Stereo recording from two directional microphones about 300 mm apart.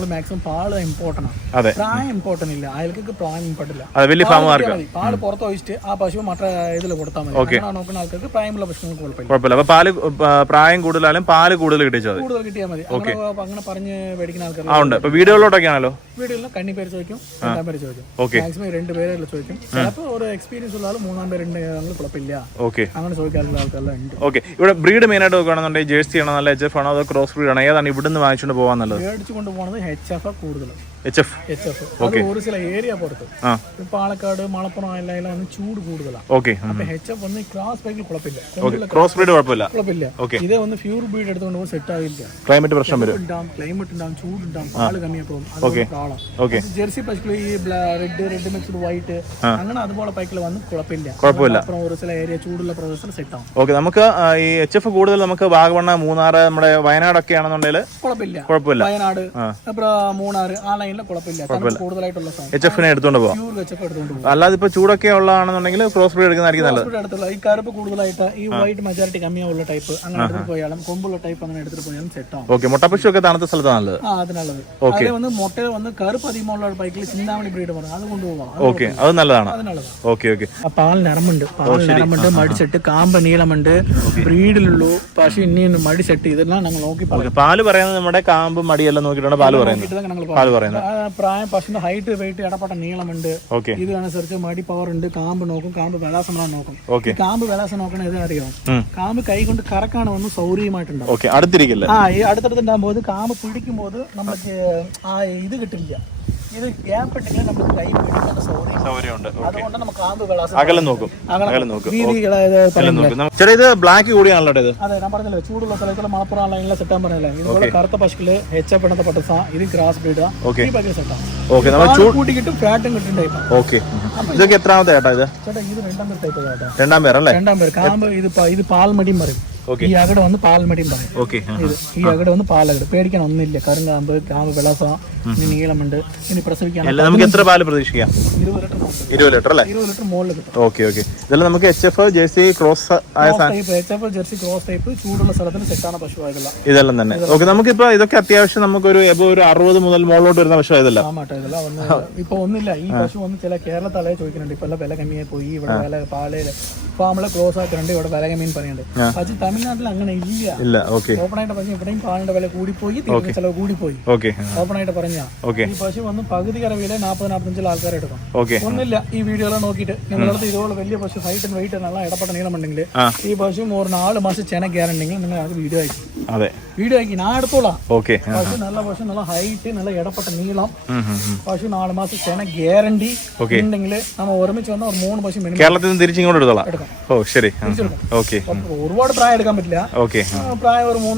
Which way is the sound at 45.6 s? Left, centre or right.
Centre.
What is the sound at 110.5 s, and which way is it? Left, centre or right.
Speech, centre.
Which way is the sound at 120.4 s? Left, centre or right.
Centre.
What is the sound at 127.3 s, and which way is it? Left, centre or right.
Speech, right.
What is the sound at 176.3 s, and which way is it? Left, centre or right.
Speech, centre.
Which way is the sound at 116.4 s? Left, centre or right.
Right.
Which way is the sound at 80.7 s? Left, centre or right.
Right.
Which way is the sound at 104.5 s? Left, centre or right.
Centre.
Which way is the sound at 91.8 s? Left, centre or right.
Centre.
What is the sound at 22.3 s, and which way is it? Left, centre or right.
A man's voice, centre.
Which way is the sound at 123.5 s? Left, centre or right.
Centre.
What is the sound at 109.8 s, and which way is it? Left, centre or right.
Speech, centre.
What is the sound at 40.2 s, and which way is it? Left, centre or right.
A man's voice, centre.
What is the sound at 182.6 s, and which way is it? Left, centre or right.
Speech, centre.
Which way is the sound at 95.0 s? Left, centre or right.
Centre.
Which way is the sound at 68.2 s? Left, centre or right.
Centre.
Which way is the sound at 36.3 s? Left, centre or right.
Centre.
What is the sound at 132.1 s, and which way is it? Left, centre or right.
Speech, right.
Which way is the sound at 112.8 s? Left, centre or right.
Centre.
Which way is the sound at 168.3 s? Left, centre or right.
Centre.